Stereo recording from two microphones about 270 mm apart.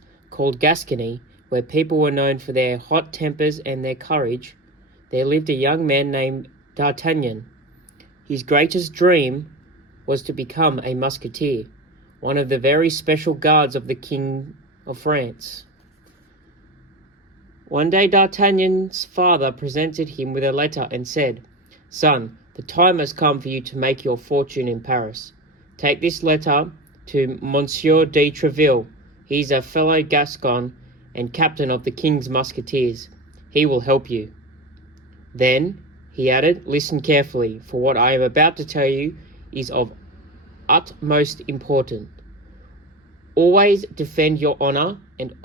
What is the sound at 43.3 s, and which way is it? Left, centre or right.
Speech, right.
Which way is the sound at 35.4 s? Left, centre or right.
Right.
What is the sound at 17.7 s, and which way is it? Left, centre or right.
Speech, right.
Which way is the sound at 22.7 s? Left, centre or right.
Right.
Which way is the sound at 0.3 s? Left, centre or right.
Right.